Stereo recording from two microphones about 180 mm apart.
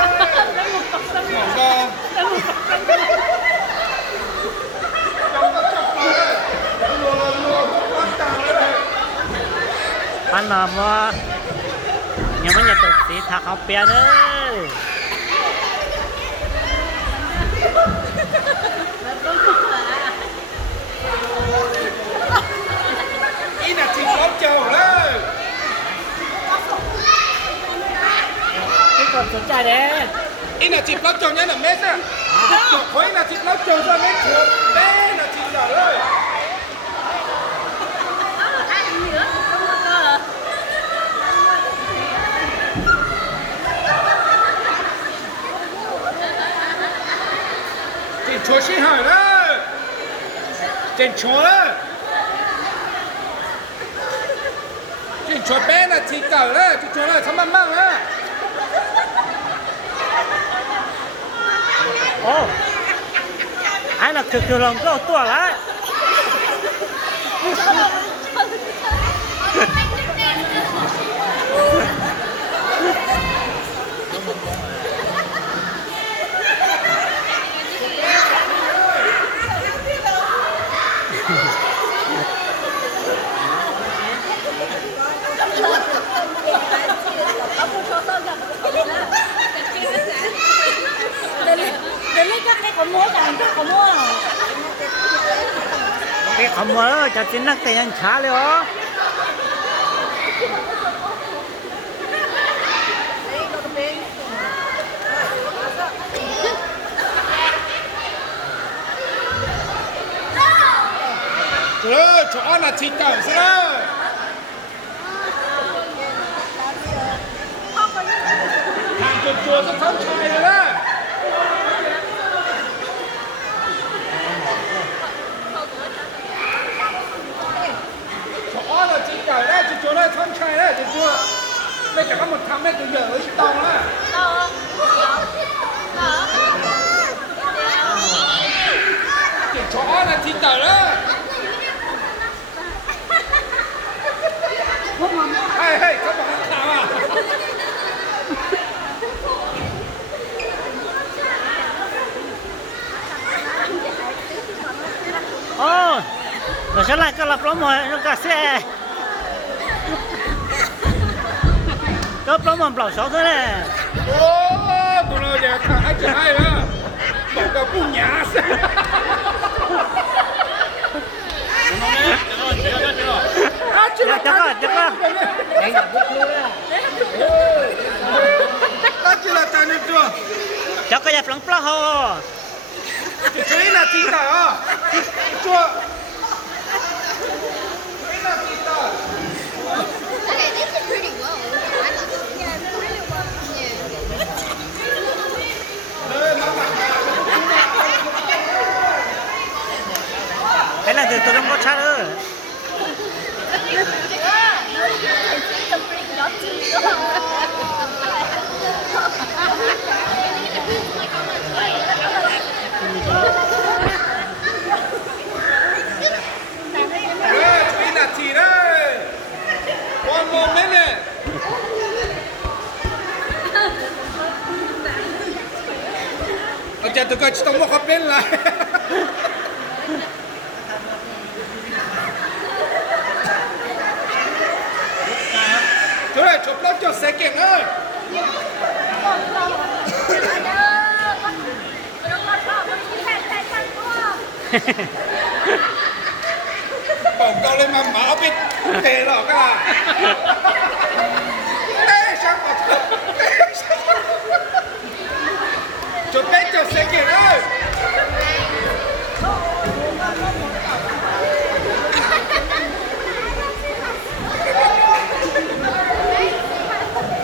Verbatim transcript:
พันหอมวะยังไม่อยากตกสีถักเขาเปียเลยอีน่ะจริงเขาเจ้าเลยที่กดสนใจเลยอีน่ะจีบเราเจ้าเนี่ยน่ะเม็ดน่ะจบคนน่ะจีบเราเจ้าจะไม่ถูกแม่น่ะจีบเราเลยชัวร์ชิหายเลยเจนชัวร์เลยเจนชัวร์เป็นนาทีเก่าเลยเจนชัวร์เลยทำมันมั่งเลยโอ้ไอ้น่ะคือคือลองตัวตัวละcái không mơ cho chính nó cái anh trảเลยó rồi cho anh là thịt cẩu sao hàng chục chùa sẽ thấm chai rồi đó là chị cởi đấy, chị chúa đây thân trai đấy, chị chúa đây cả có một thằng đấy từ giờ với chị tông á đâu chị chó là chị cởi đấy hey hey các bạn làm à oh rồi sẽ lại cái lập lắm rồi nó cả xe cấp lắm mà bảo sáu thế này ô tụi nó giờ thằng anh chơi hay đó bảo cả bu nhà xe à chưa chưa chưa chưa chưa là tay được chưa cháu cái dẹp lắm plong hồ cái là gì cả chưa Okay, this is pretty well. I love it. Yeah, it's really well. Yeah. Cái này từ từ không có chắc nữa. One more minute. Aja tu kau cakap mau kapel lah. Thôi, chụp lắm cho second ơi. Bỏng câu lên mà máu biết tê lọ cái là tê sao mà chụp bên cho xe kìa ơi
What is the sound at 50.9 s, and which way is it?
A man's voice, 65° right (ahead or behind).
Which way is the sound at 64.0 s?
10° left (ahead or behind).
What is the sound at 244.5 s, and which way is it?
Speech, centre (ahead or behind).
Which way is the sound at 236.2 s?
75° left (ahead or behind).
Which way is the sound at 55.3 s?
30° right (ahead or behind).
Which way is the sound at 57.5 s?
20° right (ahead or behind).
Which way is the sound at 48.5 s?
75° right (ahead or behind).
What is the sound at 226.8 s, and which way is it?
Speech, 60° left (ahead or behind).